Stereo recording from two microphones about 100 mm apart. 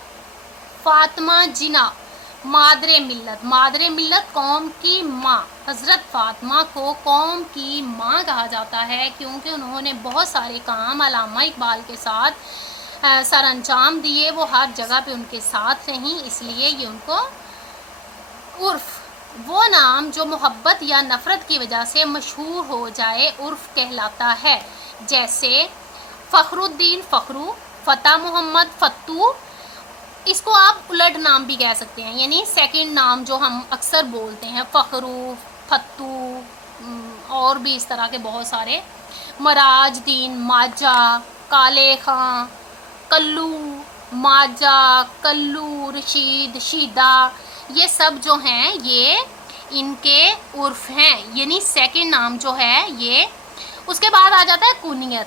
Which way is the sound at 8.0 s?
70° right (ahead or behind).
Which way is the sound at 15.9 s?
45° left (ahead or behind).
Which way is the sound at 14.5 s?
50° right (ahead or behind).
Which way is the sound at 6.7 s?
5° right (ahead or behind).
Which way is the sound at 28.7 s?
5° right (ahead or behind).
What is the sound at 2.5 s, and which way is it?
A woman's voice, 50° right (ahead or behind).